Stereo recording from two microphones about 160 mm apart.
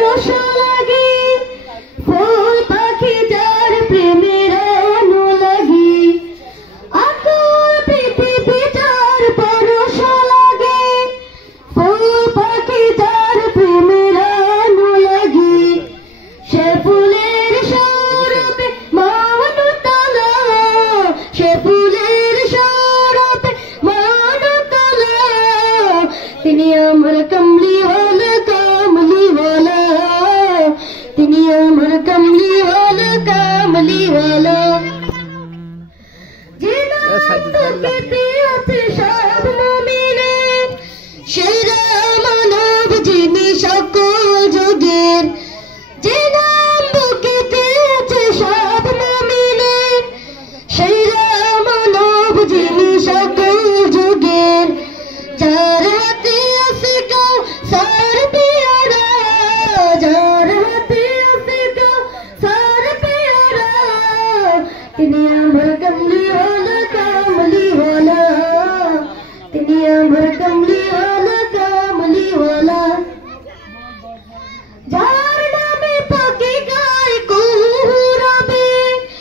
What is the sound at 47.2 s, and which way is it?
Music, 50° right (ahead or behind).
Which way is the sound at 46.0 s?
55° right (ahead or behind).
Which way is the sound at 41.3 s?
80° right.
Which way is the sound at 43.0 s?
90° right.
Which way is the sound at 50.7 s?
55° right (ahead or behind).